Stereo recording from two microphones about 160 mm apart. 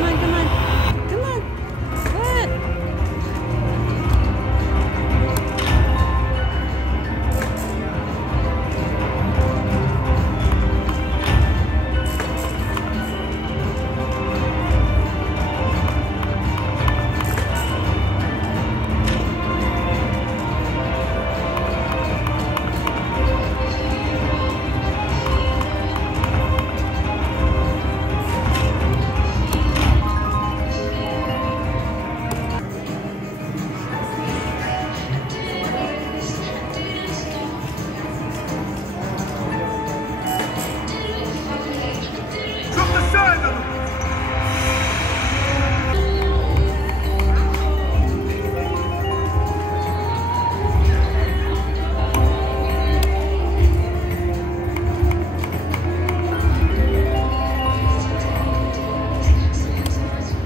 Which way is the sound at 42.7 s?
15° left (ahead or behind).